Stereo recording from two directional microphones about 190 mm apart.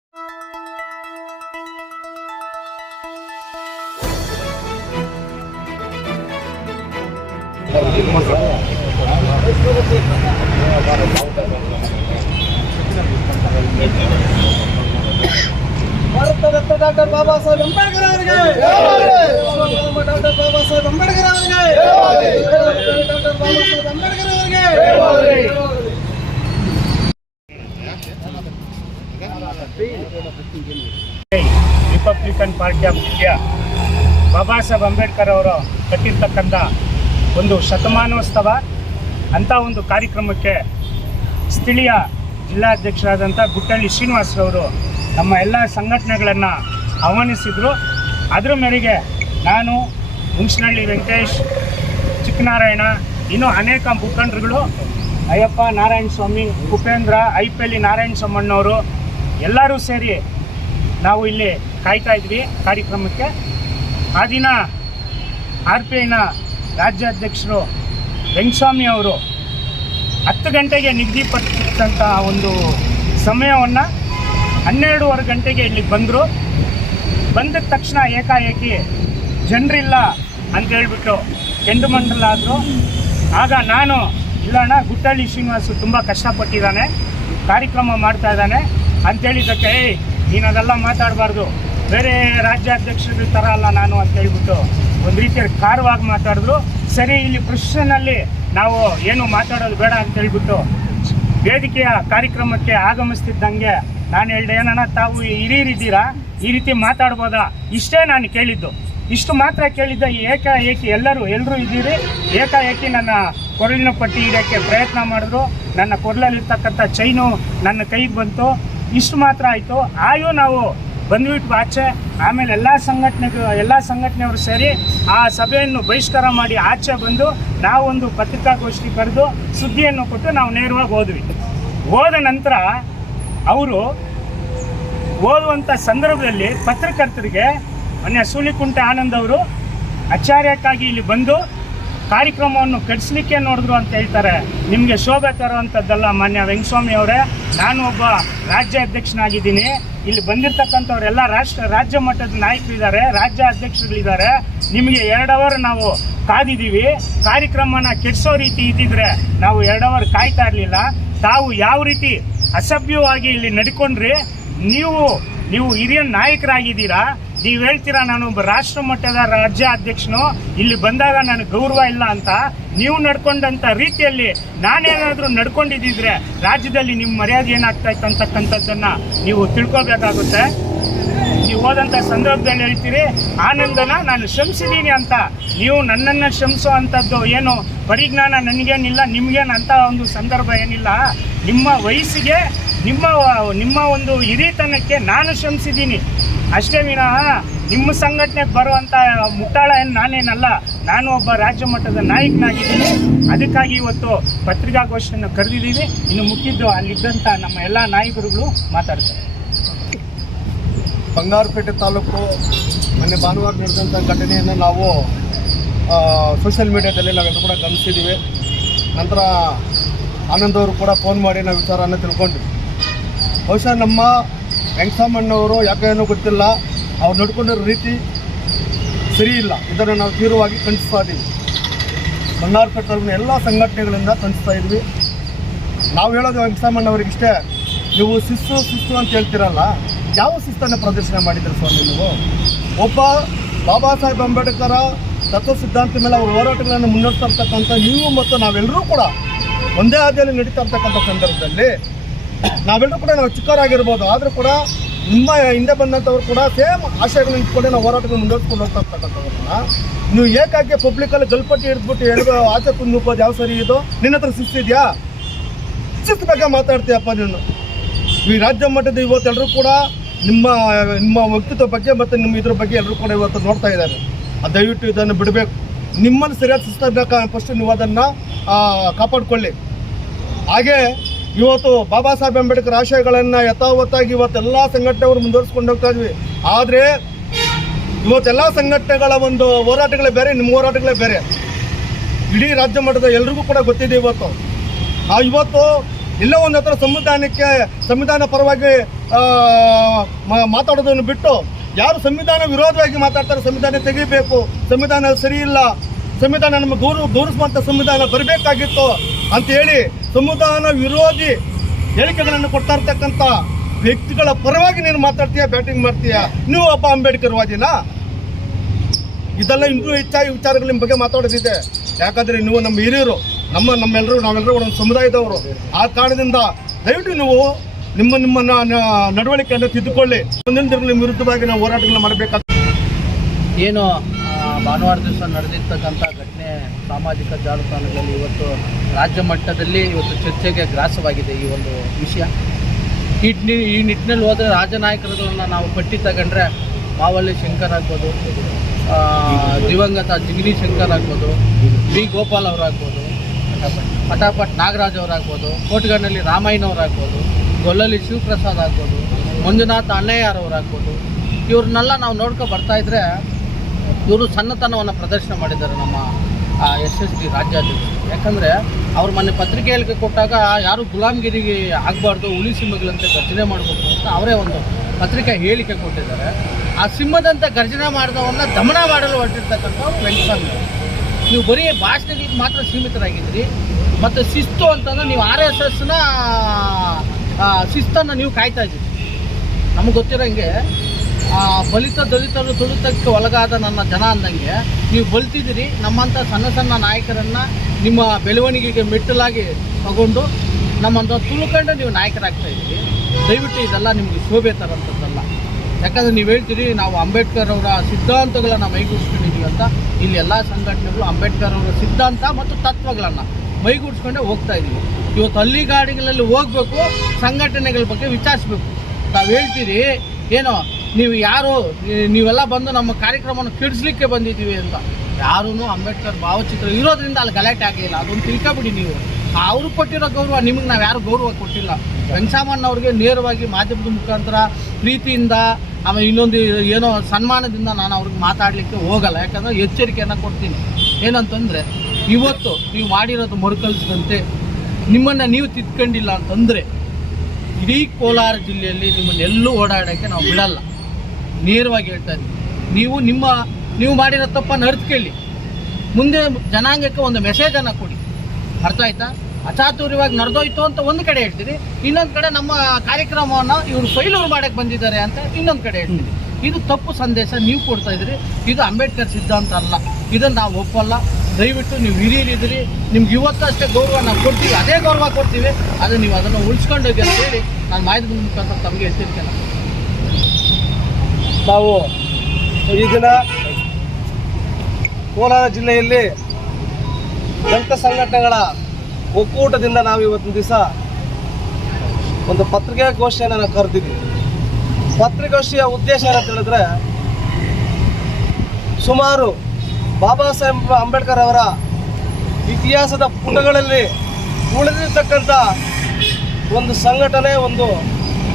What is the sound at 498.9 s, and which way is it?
Speech, centre (ahead or behind).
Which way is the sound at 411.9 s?
15° left (ahead or behind).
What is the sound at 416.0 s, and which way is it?
Speech, 15° left (ahead or behind).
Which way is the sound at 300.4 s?
15° left (ahead or behind).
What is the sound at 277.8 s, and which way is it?
Speech, 15° left (ahead or behind).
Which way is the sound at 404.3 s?
15° left (ahead or behind).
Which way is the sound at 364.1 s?
20° left (ahead or behind).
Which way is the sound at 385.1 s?
15° left (ahead or behind).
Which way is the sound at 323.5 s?
15° left (ahead or behind).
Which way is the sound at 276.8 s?
20° left (ahead or behind).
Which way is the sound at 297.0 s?
5° left (ahead or behind).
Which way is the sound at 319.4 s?
15° left (ahead or behind).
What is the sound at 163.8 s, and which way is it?
Speech, 5° left (ahead or behind).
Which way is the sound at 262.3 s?
15° left (ahead or behind).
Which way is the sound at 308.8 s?
15° left (ahead or behind).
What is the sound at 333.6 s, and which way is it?
A man's voice, 10° left (ahead or behind).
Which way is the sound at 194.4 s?
Centre (ahead or behind).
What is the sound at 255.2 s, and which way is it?
A man's voice, 10° left (ahead or behind).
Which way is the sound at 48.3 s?
5° left (ahead or behind).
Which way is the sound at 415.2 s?
15° left (ahead or behind).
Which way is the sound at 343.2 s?
15° left (ahead or behind).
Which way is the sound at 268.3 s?
10° left (ahead or behind).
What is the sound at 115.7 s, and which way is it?
Speech, centre (ahead or behind).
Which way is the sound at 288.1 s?
15° left (ahead or behind).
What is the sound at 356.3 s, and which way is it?
Speech, 15° left (ahead or behind).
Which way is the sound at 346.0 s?
10° left (ahead or behind).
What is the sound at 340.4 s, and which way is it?
A man's voice, 15° left (ahead or behind).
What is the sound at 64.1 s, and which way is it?
Speech, centre (ahead or behind).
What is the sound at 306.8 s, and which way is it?
A man's voice, 15° left (ahead or behind).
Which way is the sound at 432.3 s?
15° left (ahead or behind).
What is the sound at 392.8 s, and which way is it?
Speech, 15° left (ahead or behind).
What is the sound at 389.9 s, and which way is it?
Speech, 15° left (ahead or behind).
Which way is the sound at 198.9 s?
Centre (ahead or behind).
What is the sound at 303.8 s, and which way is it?
A man's voice, 5° left (ahead or behind).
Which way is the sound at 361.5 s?
15° left (ahead or behind).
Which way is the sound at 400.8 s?
15° left (ahead or behind).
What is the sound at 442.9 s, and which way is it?
Speech, 15° left (ahead or behind).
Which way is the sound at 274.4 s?
15° left (ahead or behind).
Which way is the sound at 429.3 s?
15° left (ahead or behind).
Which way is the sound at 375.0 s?
15° left (ahead or behind).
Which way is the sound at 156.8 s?
5° left (ahead or behind).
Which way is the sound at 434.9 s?
15° left (ahead or behind).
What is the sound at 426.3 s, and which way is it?
Speech, 15° left (ahead or behind).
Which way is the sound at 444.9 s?
10° left (ahead or behind).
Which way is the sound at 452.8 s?
10° left (ahead or behind).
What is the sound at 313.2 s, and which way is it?
A man's voice, 15° left (ahead or behind).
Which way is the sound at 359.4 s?
15° left (ahead or behind).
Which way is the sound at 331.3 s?
15° left (ahead or behind).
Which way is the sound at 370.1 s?
15° left (ahead or behind).